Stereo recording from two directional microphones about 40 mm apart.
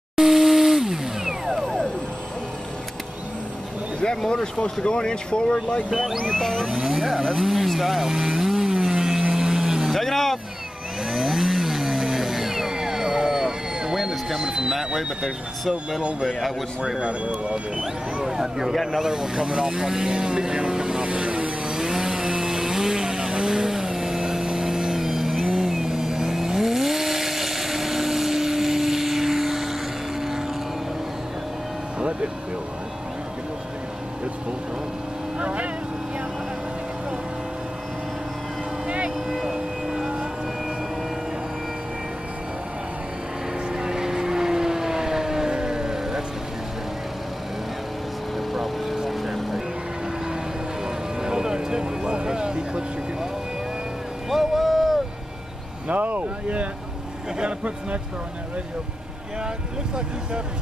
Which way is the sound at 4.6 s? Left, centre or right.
Left.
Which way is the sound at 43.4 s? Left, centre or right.
Centre.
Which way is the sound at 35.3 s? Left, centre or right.
Right.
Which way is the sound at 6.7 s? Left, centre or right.
Centre.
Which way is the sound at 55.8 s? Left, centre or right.
Right.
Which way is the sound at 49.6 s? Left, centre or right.
Centre.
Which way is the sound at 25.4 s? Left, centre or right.
Centre.